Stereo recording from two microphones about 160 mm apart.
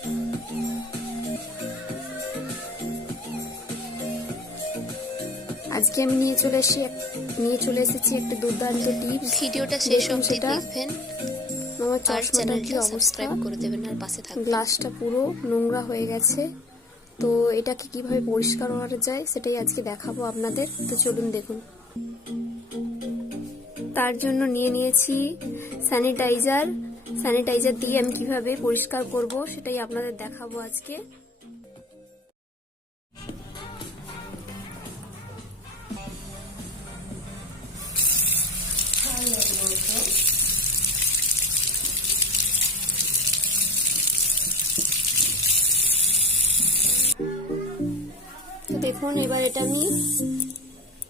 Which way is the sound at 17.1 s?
20° left (ahead or behind).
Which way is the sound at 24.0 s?
10° left (ahead or behind).